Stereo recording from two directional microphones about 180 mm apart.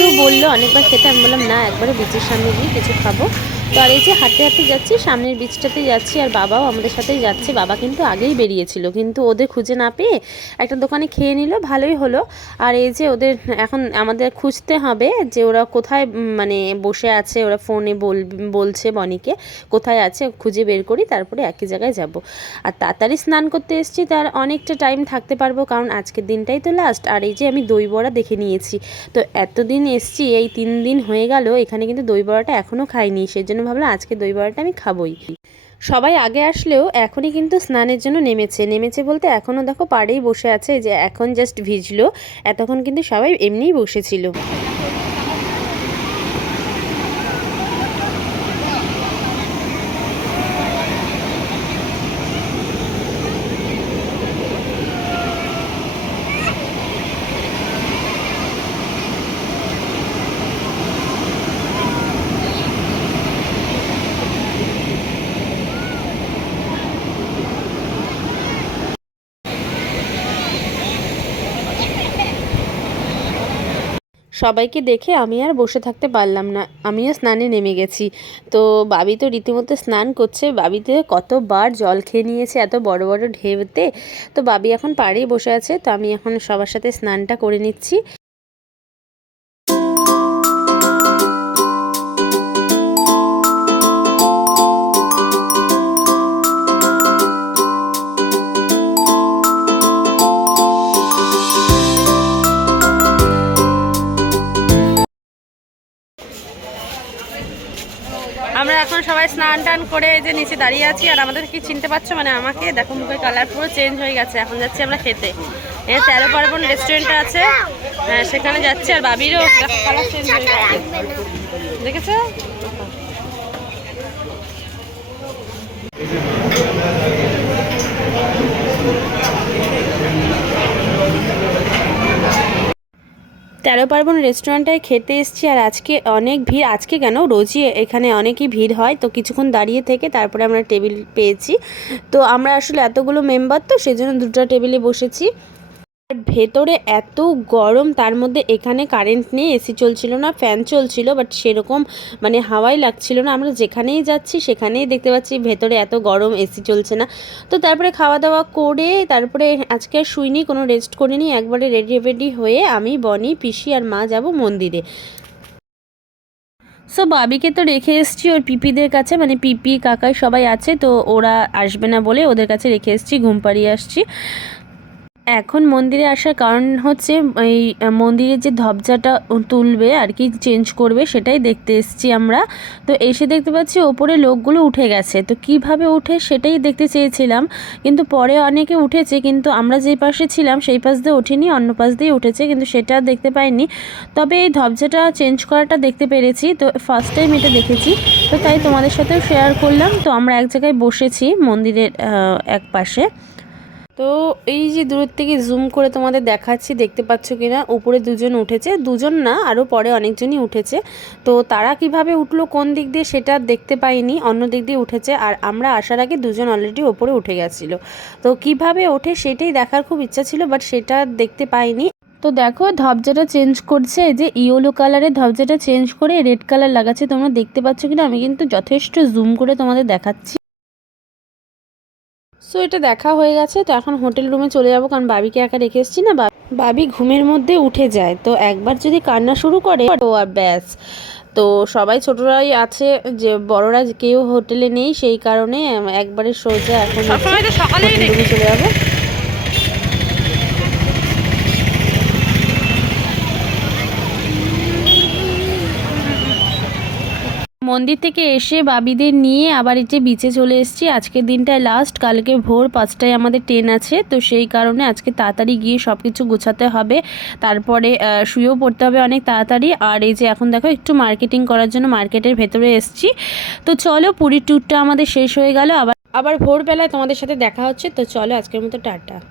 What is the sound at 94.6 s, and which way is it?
Glockenspiel, centre (ahead or behind).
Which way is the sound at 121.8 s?
5° right (ahead or behind).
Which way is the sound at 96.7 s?
10° right (ahead or behind).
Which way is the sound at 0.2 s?
25° right (ahead or behind).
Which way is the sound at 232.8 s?
25° right (ahead or behind).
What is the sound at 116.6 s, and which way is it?
A woman's voice, 10° left (ahead or behind).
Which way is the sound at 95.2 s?
Centre (ahead or behind).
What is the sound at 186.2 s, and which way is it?
Speech, 25° right (ahead or behind).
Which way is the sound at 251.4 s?
45° right (ahead or behind).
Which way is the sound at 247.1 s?
5° left (ahead or behind).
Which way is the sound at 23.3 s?
20° right (ahead or behind).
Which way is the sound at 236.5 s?
40° right (ahead or behind).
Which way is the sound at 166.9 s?
30° right (ahead or behind).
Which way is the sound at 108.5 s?
10° left (ahead or behind).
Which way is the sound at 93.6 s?
10° right (ahead or behind).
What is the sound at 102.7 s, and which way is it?
Music, 10° right (ahead or behind).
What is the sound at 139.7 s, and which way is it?
A woman's voice, 20° right (ahead or behind).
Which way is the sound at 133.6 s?
35° right (ahead or behind).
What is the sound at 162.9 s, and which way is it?
A woman's voice, 25° right (ahead or behind).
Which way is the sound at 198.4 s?
25° right (ahead or behind).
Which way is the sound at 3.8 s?
25° right (ahead or behind).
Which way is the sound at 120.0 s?
25° left (ahead or behind).